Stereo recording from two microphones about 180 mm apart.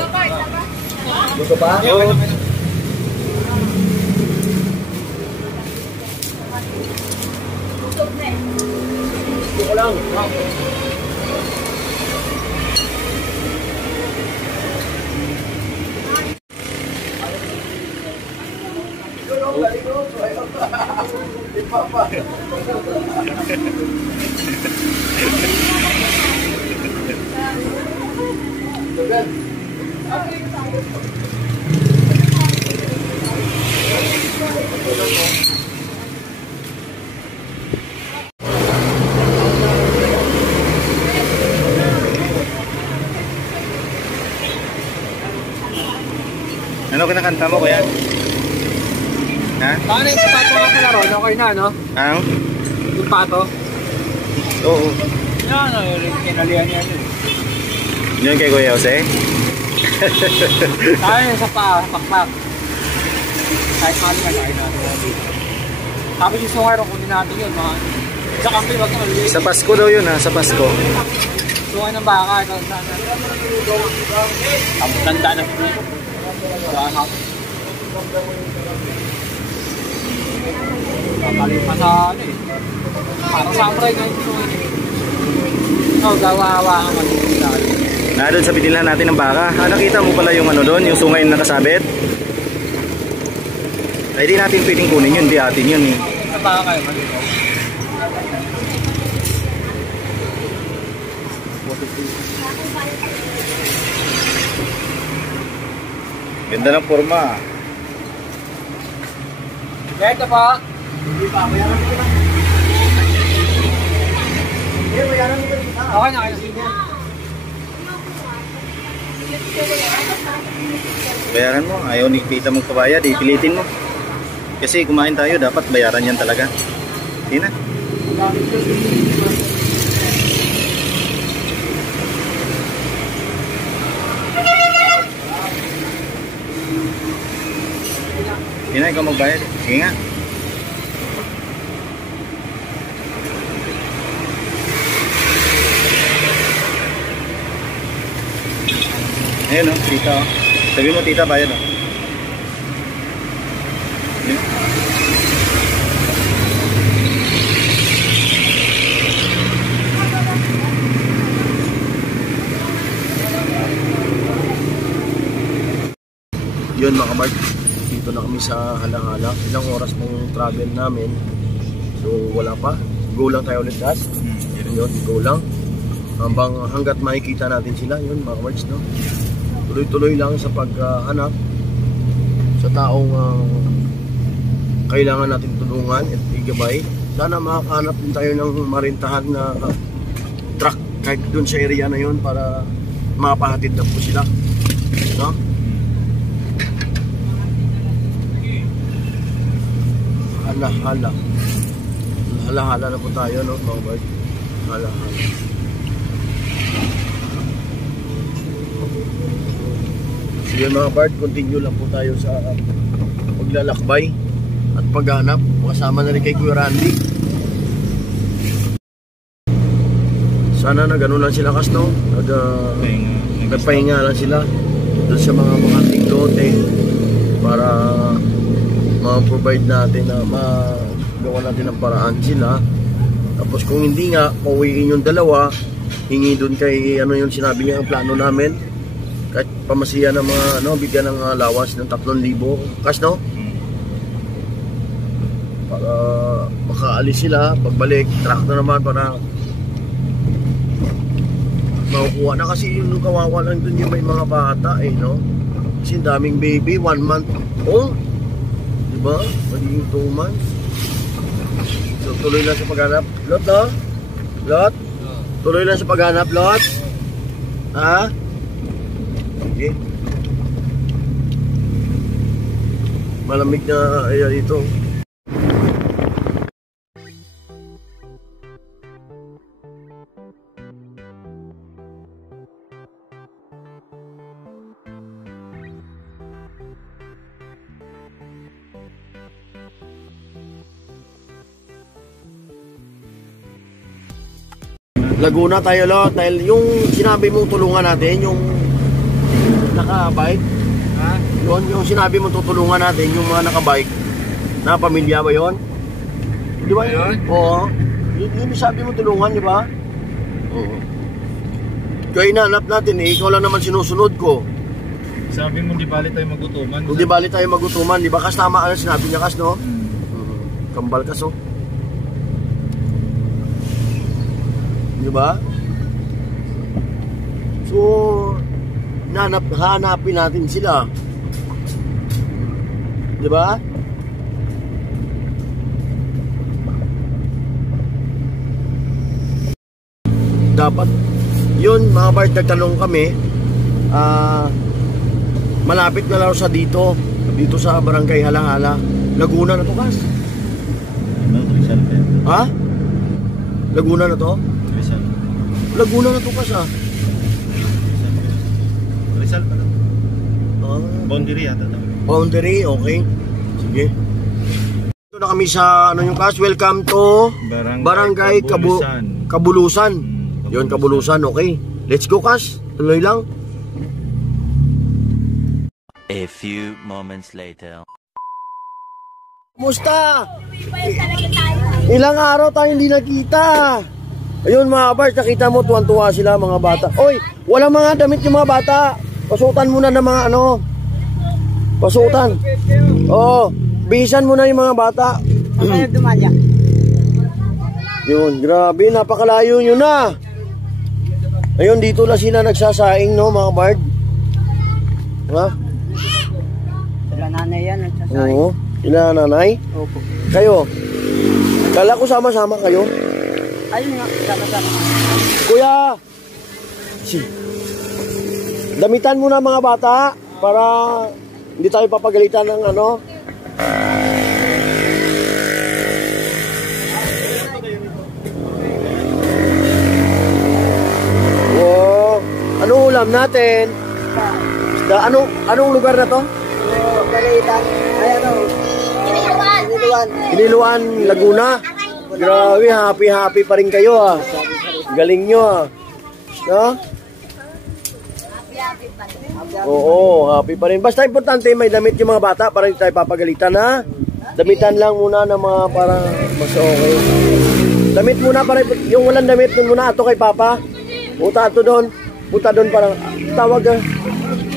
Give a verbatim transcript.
Gusto pa? Oo. Gusto ko lang. Ano kinakanta mo, kuya? Ha? Paano yung pato nga pala ron? Okay na, no? Ano? Yung pato? Oo. Yan, kinalihan yan. Yun kay Kuya Jose? Tayo sa pa, pakpak. Kahit mali nga tayo natin. Sabi yung sungay ron, kunin natin yun. Mga... Sa kampi, wag mo. Sa Pasko daw yun, ha? Sa Pasko. Sungay ng baka. Ang tanda na ito. Kapalip pa sa ano eh. Parang samurai na ito. Oh, gawa-awa ang mag-iigal. Na doon sa pinilhan natin ng baka. Ah, nakita mo pala yung ano doon, yung sungay na nakasabit. Ay di natin pwedeng kunin yun, di atin yun eh. Sa baka kayo, malito. Ganda ng forma. Ito pa. Hindi pa, mayaran ko lang. Hindi, mayaran ko lang. Okay na kayo. Bayaran mo. Ayaw nikita mong kabayad. Ipilitin mo. Kasi kumain tayo, dapat bayaran yan talaga. Hindi na. Hindi na, ikaw magbayad. Sige nga. Ayan o, tita o. Sabi mo tita, bayad o. Yun mga Mark, dito na kami sa Halang-Halang. Ilang oras na yung travel namin. So wala pa. Go lang tayo ulit guys. Hmm. Yun, go lang. Hanggang hanggat makikita natin sila. Yun mga Marks, no? Tuloy-tuloy lang sa paghanap uh, sa taong uh, kailangan natin tulungan at igabay. Sana makahanap din tayo ng marintahan na uh, truck kahit dun sa area na yun para mapahatid na po sila, no? Hala-hala. Hala-hala na po tayo, no, mga Mark? Hala-hala. Sige mga Bart, continue lang po tayo sa uh, paglalakbay at paghanap. Kasama na rin kay Kuya Randy. Sana na gano'n lang sila kas, no? Nag, uh, nagpahinga lang sila doon sa mga mga tinglote para ma-provide natin na magawa natin ng paraan sila. Tapos kung hindi nga, pauwiin yung dalawa, hingi doon kay ano yung sinabi niya ang plano namin. Kahit pamasiya ng mga, ano, bigyan ng allowance ng tatlong libo. Cash, no? Hmm. Para makaalis sila, pagbalik, truck na naman para makukuha na. Kasi yung kawawa lang dun yung may mga bata, eh, no? Kasi daming baby, one month old. Diba? Magiging two months. So, tuloy lang sa paghanap. Lot, no? Lot? Tuloy lang sa paghanap, Lot? Ha? Okay. Malamig na area dito. Laguna tayo, Lot, dahil yung sinabi mong tulungan natin, yung naka-bike, ha? Yun, yung sinabi mong tutulungan natin, yung mga naka-bike, na pamilya ba yun? Di ba yun? Oo. Yun, yun sabi mong tulungan, di ba? Oo. Kaya inaanap natin eh, ikaw lang naman sinusunod ko. Sabi mo, di bali tayo magutuman. Kung di bali tayo magutuman, di ba? Kas tama ang sinabi niya, Kas, no? Hmm. Hmm. Kambal kas, oh. Diba? So, nanap, hanapin natin sila. Diba? Dapat, yun mga Bart, nagtanong kami, uh, malapit na lang sa dito, dito sa Barangay Hala-Hala. Laguna na to, Kas? Ha? Laguna na to? Laguna na to, Kas, ah. Rizal pa lang. Ah. Boundary yata. Boundary, okay. Sige. Ito na kami sa, ano yung, Kas? Welcome to Barangay, Barangay Kabulusan. Kabu Kabulusan. Hmm, Yun, Kabulusan, okay. Let's go, Kas. Tuloy lang. A few moments later. Kumusta? Ilang araw tayo hindi nakita. Ayun mga Bart, nakita mo, tuwan-tuwa sila mga bata. Oy, walang mga damit yung mga bata. Pasutan muna ng mga ano. Pasutan. Oo, bihisan muna yung mga bata. Yun, grabe, napakalayo nyo na. Ayun, dito lang sila nagsasaing, no mga Bart. Ha? Sila nanay yan, nagsasaing. Oo, sila nanay? Opo. Kayo? Kala ko sama-sama kayo? Ayun nga, sama-sama. Kuya! Si. Damitan muna mga bata para hindi tayo papagalitan ng ano. Wow! Anong ulam natin? Isda. Ano, anong lugar na to? Kalitan. Ay ano? Iniluan. Iniluan. Iniluan, Laguna. Grabe, happy-happy pa rin kayo, ah. Galing nyo, ah. No? Happy-happy pa rin. Oo, happy pa rin. Basta importante, may damit yung mga bata para hindi tayo papagalitan, ha? Damitan lang muna ng mga para mas okay. Damit muna para yung walang damit, dun muna ato kay Papa. Puta ato doon. Puta doon para tawag, ah.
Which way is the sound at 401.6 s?
5° right (ahead or behind).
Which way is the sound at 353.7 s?
Centre (ahead or behind).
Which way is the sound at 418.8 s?
20° left (ahead or behind).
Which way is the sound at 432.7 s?
10° left (ahead or behind).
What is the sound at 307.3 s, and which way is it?
Speech, centre (ahead or behind).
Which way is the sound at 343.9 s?
15° right (ahead or behind).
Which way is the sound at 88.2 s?
15° left (ahead or behind).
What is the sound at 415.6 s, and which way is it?
Speech, 25° left (ahead or behind).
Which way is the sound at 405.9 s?
35° left (ahead or behind).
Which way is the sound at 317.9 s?
10° right (ahead or behind).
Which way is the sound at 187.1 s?
10° right (ahead or behind).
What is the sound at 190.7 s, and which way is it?
Speech, 10° left (ahead or behind).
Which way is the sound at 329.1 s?
20° right (ahead or behind).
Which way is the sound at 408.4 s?
10° left (ahead or behind).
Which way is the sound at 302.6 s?
10° right (ahead or behind).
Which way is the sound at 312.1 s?
5° right (ahead or behind).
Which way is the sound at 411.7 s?
10° left (ahead or behind).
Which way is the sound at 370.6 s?
5° right (ahead or behind).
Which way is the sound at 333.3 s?
20° right (ahead or behind).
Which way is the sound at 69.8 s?
10° left (ahead or behind).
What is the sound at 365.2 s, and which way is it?
A man's voice, 5° left (ahead or behind).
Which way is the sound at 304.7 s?
5° right (ahead or behind).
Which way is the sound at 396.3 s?
55° left (ahead or behind).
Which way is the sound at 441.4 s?
10° left (ahead or behind).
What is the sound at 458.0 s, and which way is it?
Speech, 15° left (ahead or behind).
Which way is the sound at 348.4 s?
Centre (ahead or behind).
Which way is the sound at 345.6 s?
5° right (ahead or behind).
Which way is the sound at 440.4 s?
15° left (ahead or behind).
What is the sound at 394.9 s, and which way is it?
Speech, 15° left (ahead or behind).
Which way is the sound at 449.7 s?
5° left (ahead or behind).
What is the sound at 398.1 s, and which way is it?
Speech, 15° left (ahead or behind).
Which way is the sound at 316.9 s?
20° right (ahead or behind).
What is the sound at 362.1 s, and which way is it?
Speech, centre (ahead or behind).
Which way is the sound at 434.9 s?
5° left (ahead or behind).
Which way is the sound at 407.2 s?
10° right (ahead or behind).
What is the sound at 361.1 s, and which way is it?
Speech, 40° left (ahead or behind).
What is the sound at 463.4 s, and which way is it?
Speech, 10° left (ahead or behind).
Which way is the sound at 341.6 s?
5° left (ahead or behind).